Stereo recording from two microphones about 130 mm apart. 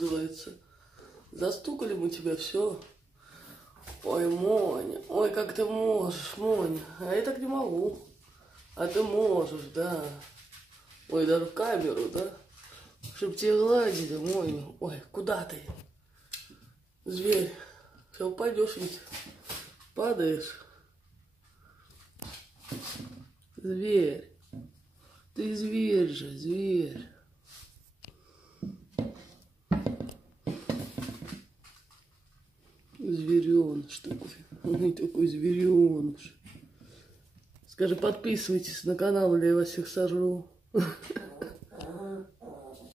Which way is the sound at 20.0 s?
25° right (ahead or behind).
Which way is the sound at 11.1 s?
Centre (ahead or behind).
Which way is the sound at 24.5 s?
30° right (ahead or behind).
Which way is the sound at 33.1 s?
Centre (ahead or behind).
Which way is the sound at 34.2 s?
Centre (ahead or behind).